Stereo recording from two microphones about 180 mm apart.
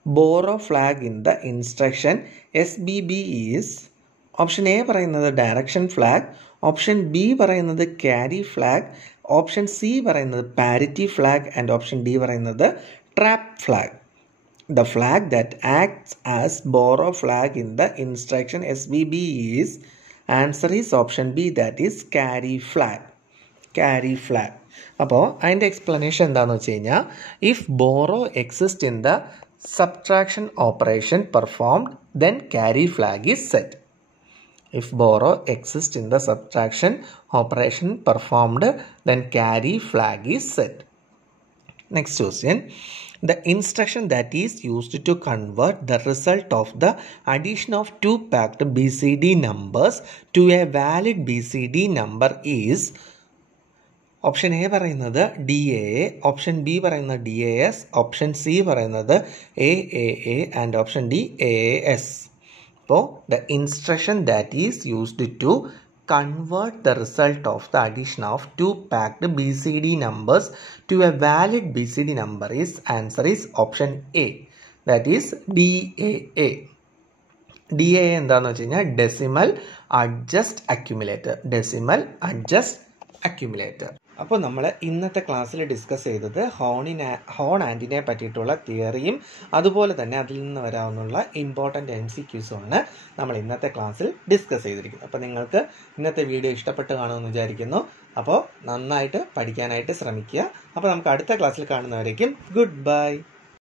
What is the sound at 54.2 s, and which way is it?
Speech, 40° right (ahead or behind).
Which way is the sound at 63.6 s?
25° right (ahead or behind).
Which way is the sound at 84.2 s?
40° right (ahead or behind).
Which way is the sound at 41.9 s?
35° right (ahead or behind).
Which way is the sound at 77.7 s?
25° right (ahead or behind).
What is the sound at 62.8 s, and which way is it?
Speech, 40° right (ahead or behind).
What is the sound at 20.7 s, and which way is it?
Speech, 30° right (ahead or behind).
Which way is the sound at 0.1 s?
35° right (ahead or behind).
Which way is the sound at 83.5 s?
25° right (ahead or behind).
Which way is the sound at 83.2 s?
40° right (ahead or behind).